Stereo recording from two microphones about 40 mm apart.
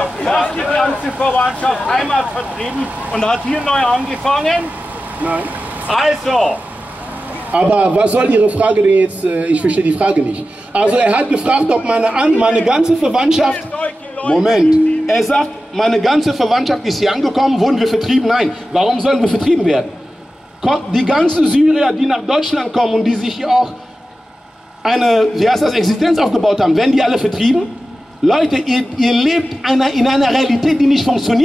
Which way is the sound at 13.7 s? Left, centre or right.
Left.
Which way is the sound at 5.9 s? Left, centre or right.
Centre.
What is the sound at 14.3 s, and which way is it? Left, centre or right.
A man's voice, centre.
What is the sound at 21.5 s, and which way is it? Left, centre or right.
A man's voice, centre.